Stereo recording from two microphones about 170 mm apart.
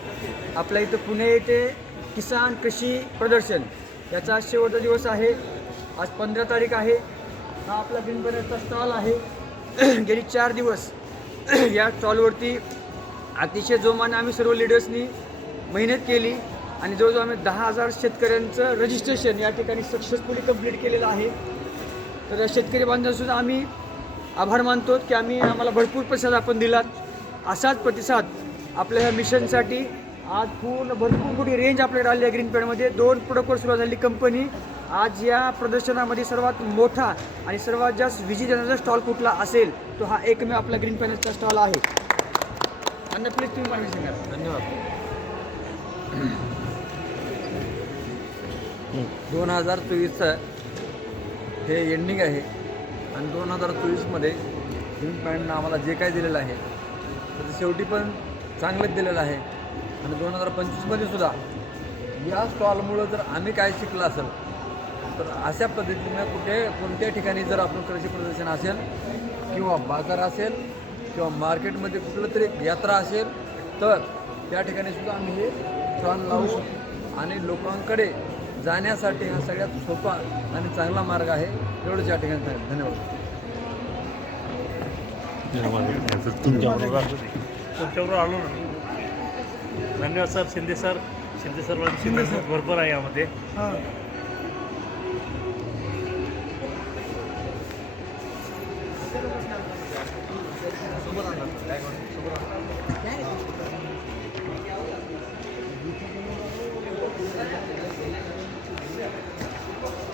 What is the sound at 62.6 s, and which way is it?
Speech, 10° right (ahead or behind).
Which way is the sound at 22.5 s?
30° right (ahead or behind).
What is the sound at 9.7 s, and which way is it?
A man's voice, centre (ahead or behind).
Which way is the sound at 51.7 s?
20° right (ahead or behind).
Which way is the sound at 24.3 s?
5° right (ahead or behind).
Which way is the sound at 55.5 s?
15° right (ahead or behind).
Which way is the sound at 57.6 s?
20° right (ahead or behind).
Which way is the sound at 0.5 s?
15° right (ahead or behind).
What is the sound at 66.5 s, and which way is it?
Speech, 20° right (ahead or behind).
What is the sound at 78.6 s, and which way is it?
Speech, 15° right (ahead or behind).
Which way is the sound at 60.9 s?
20° right (ahead or behind).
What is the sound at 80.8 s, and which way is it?
Speech, 20° right (ahead or behind).